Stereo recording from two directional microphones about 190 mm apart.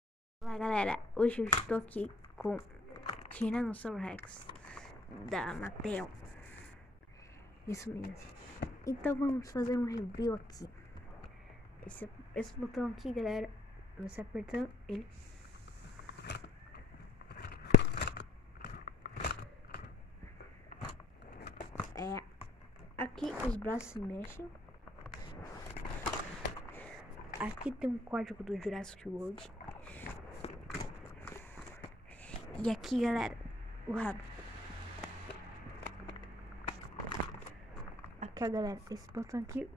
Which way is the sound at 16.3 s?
60° left (ahead or behind).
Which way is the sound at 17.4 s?
55° left (ahead or behind).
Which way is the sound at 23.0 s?
5° left (ahead or behind).